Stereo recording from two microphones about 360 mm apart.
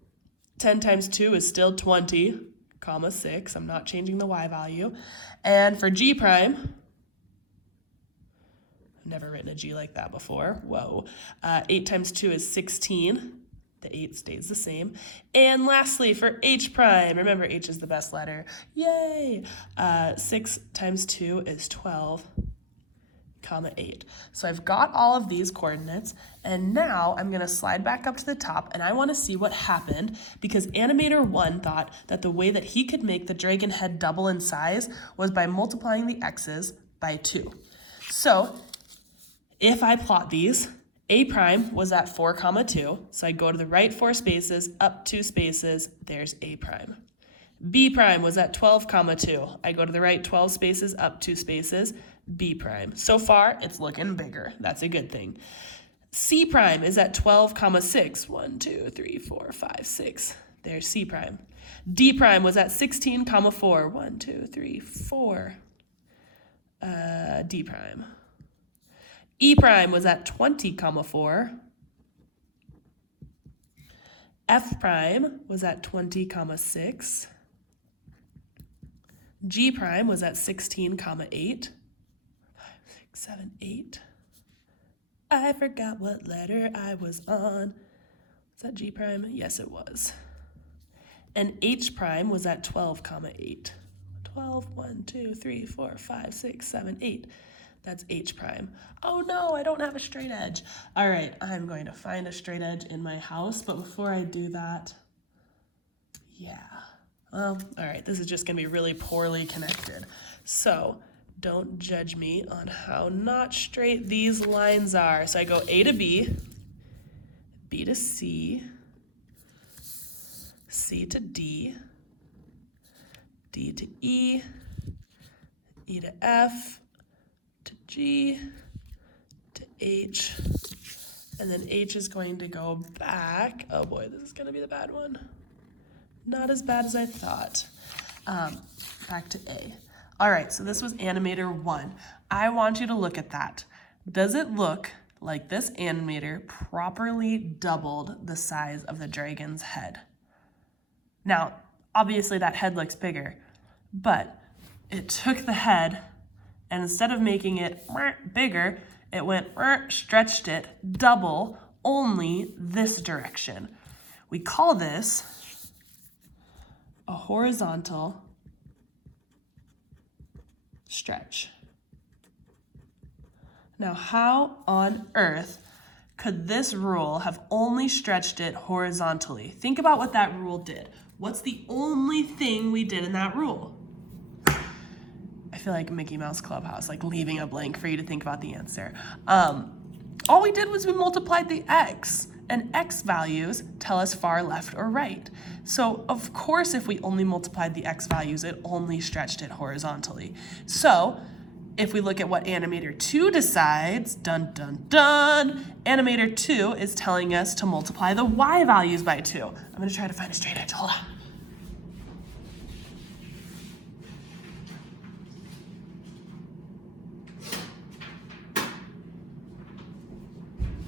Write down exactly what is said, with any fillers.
ten times two is still twenty, comma six. I'm not changing the y value. And for g prime, I've never written a g like that before. Whoa. Uh, eight times two is sixteen. The eight stays the same. And lastly, for h prime, remember h is the best letter. Yay! Uh, six times two is twelve, comma eight. So I've got all of these coordinates, and now I'm going to slide back up to the top, and I want to see what happened, because animator one thought that the way that he could make the dragon head double in size was by multiplying the x's by two. So if I plot these, a prime was at four comma two, so I go to the right four spaces, up two spaces, there's a prime. B prime was at twelve comma two. I go to the right twelve spaces, up two spaces, B prime. So far, it's looking bigger. That's a good thing. C prime is at twelve comma six. One, two, three, four, five, six. There's C prime. D prime was at sixteen comma four. One, two, three, four. Uh, D prime. E prime was at twenty comma four. F prime was at twenty comma six. G prime was at sixteen comma eight. five, six, seven, eight. I forgot what letter I was on. Was that G prime? Yes, it was. And H prime was at twelve comma eight. twelve, one, two, three, four, five, six, seven, eight. That's H prime. Oh no, I don't have a straight edge. All right, I'm going to find a straight edge in my house, but before I do that, yeah. Well, all right, this is just gonna be really poorly connected. So don't judge me on how not straight these lines are. So I go A to B, B to C, C to D, D to E, E to F, to G, to H, and then H is going to go back. Oh boy, this is gonna be the bad one. Not as bad as I thought. Um, back to A. All right, so this was animator one. I want you to look at that. Does it look like this animator properly doubled the size of the dragon's head? Now, obviously that head looks bigger, but it took the head, and instead of making it bigger, it went, stretched it, double, only this direction. We call this a horizontal stretch. Now, how on earth could this rule have only stretched it horizontally? Think about what that rule did. What's the only thing we did in that rule? I feel like Mickey Mouse Clubhouse, like leaving a blank for you to think about the answer. Um, all we did was we multiplied the x, and x values tell us far left or right. So of course, if we only multiplied the x values, it only stretched it horizontally. So if we look at what animator two decides, dun dun dun, animator two is telling us to multiply the y values by two. I'm gonna try to find a straight edge, hold on.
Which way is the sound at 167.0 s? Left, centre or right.
Centre.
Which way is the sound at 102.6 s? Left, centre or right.
Centre.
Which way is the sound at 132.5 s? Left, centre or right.
Centre.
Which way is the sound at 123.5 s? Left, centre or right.
Left.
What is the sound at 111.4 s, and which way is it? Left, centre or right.
Speech, left.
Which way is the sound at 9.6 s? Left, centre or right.
Centre.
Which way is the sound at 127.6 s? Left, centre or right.
Left.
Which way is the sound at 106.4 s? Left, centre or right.
Centre.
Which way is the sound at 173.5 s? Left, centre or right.
Centre.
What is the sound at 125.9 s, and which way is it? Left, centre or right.
Speech, left.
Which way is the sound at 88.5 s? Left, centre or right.
Left.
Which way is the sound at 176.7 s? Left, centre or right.
Centre.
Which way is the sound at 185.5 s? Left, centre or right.
Centre.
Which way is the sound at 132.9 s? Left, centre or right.
Centre.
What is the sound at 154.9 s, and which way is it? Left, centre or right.
Speech, centre.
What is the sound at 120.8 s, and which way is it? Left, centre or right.
Speech, left.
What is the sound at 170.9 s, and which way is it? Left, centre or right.
Speech, centre.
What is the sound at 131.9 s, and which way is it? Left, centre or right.
A woman's voice, centre.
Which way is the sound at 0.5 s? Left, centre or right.
Left.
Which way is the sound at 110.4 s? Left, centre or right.
Left.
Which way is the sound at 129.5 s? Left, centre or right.
Left.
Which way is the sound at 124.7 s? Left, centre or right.
Centre.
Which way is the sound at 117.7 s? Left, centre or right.
Left.